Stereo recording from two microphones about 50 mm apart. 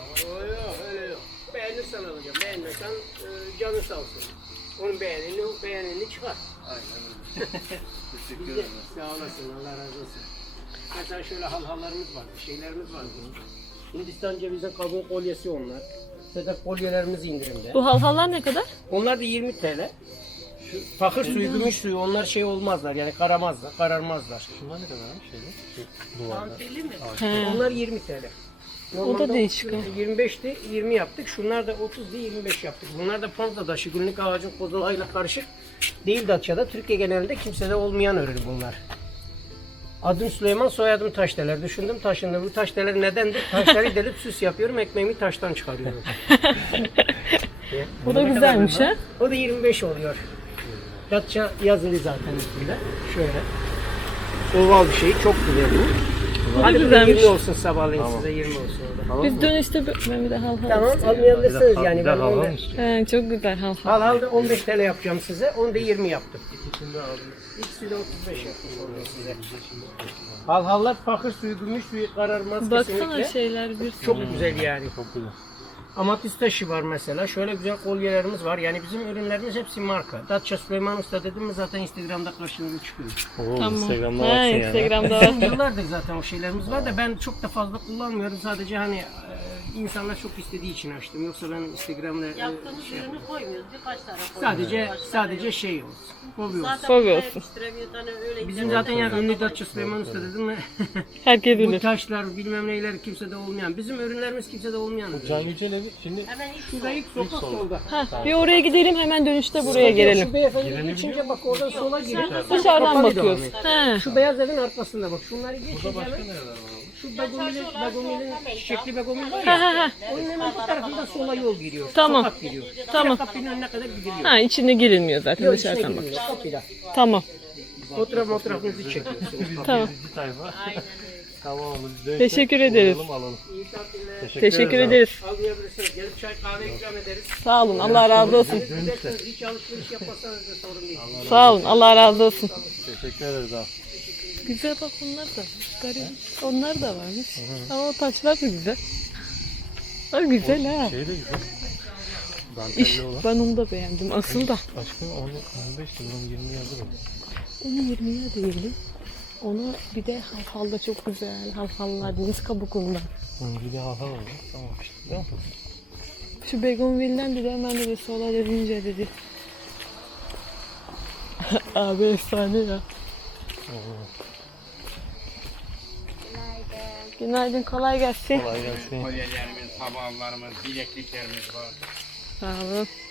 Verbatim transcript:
Yok öyle yok. Beğenirsen alacağım. Beğenmezsen e, canı sağ olsun. Onun beğenini, o beğenini çıkar. Aynen öyle. Teşekkür ederim. Sağ olasın. Allah razı olsun. Mesela şöyle halhallarımız var. Şeylerimiz var. Hindistan cevizi kabuğu kolyesi onlar. Sedef kolyelerimiz indirimde. Bu halhallar ne kadar? Onlar da yirmi TL. Şu fakir suyu, gümüş suyu onlar şey olmazlar yani karamazlar, kararmazlar. Şunlar ne kadarmış şeyde? Anteli mi? He. Onlar yirmi TL. Normalde o da değişik. yirmi beşti, yirmi yaptık. Şunlar da otuzdu, yirmi beş yaptık. Bunlar da ponta taşı, günlük ağacın kozalağıyla karışık. Değil Datça'da, Türkiye genelinde kimsede olmayan örül bunlar. Adım Süleyman, soyadım Taşdeler. Düşündüm taşındı. Bu taşdeler nedendir? Taşları delip süs yapıyorum, ekmeğimi taştan çıkarıyorum. Bu da güzelmiş ha? O da yirmi beş oluyor. Datça yazılı zaten üstünde. Şöyle. Oval bir şey, çok güzel bu. Hadi yirmi olsun sabahleyin tamam. Size yirmi olsun orada. Tamam biz dönüşte ben bir de hal hal tamam almayabilirsiniz yani. Ben hal He, çok güzel hal hal. Hal halda on beş TL yapacağım size. Onu da yirmi yaptım. İkisinde aldım. İkisi de otuz beş yaptım orada size. Hal hallar fakir suyu, gümüş suyu kararmaz baksana kesinlikle. Baksana şeyler bir çok hmm. güzel yani. Çok güzel. Amatist taşı var mesela. Şöyle güzel kolyelerimiz var. Yani bizim ürünlerimiz hepsi marka. Datça Süleyman Usta dedim mi zaten Instagram'da karşınıza çıkıyor. Oo, tamam. Instagram'da var yani. Instagram'da var. Yıllardır zaten o şeylerimiz var da ben çok da fazla kullanmıyorum. Sadece hani e, insanlar çok istediği için açtım. Yoksa ben Instagram'da yaptığımız şey, ürünü koymuyoruz. Birkaç tane koyuyoruz. Sadece sadece şey olsun. Fobi olsun. Fobi olsun. Bizim zaten yani ünlü Datça Süleyman Usta dedim mi? Herkes bilir. Bu taşlar bilmem neyler kimsede olmayan. Bizim ürünlerimiz kimsede olmayan. Can Yücel'e şimdi hemen şurada ilk sokak solda. Ha, tamam. Bir oraya gidelim hemen dönüşte buraya gelelim. Şu beyefendi geçince bak oradan sola girin. Dışarıdan bakıyoruz. Şu beyaz evin arkasında bak. Şunları geçince hemen. Şu begomilin, begomilin çiçekli begomil var ya. Onun hemen bu tarafında sola yol giriyor. Tamam. Sokak giriyor. Tamam. Kapının önüne kadar gidiliyor. Ha içine girilmiyor zaten yok, dışarıdan bak. Tamam. Fotoğraf fotoğrafınızı çekiyorsunuz. Tamam. Tamam, teşekkür ederiz. Alalım. Teşekkür, Teşekkür ederiz. Alabilirsiniz. Gelip çay kahve ikram ederiz. Sağ olun. Allah razı olsun. Hiç alışveriş yapmasanız da sorun değil. Sağ olun. Allah razı olsun. Teşekkür ederiz abi. Güzel bak onlar da. Garip. Onlar da varmış. Hı hı. Ama o taşlar da güzel. Ha güzel o ha. Şey de güzel. İş, ben onu da beğendim asıl da. Aşkım onu on beş lira, onu yirmi yazdı. Onu yirmiye değildi. Onu bir de halhalda çok güzel, halhallar deniz kabuğundan. Bir de halhal oldu, tamam işte. Tamam. Şu Begonvil'den dedi hemen dedi sola dönünce dedi. Abi efsane ya. Oo. Günaydın. Günaydın, kolay gelsin. Kolay gelsin. Kolyelerimiz, tabağlarımız, bilekliklerimiz var. Sağ olun.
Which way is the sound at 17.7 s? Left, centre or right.
Left.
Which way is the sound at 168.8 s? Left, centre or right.
Centre.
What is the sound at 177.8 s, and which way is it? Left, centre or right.
Speech, centre.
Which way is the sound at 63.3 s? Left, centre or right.
Left.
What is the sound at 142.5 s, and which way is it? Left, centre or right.
Speech, centre.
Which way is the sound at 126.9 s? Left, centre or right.
Left.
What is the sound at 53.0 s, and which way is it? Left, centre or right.
Vehicle, centre.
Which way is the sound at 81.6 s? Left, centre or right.
Centre.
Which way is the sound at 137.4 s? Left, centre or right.
Left.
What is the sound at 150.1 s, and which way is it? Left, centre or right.
Speech, left.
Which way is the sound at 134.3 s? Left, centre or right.
Left.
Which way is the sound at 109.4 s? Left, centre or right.
Centre.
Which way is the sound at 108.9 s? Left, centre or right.
Left.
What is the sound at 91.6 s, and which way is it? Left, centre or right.
Speech, centre.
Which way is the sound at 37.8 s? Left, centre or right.
Left.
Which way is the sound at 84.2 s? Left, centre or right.
Centre.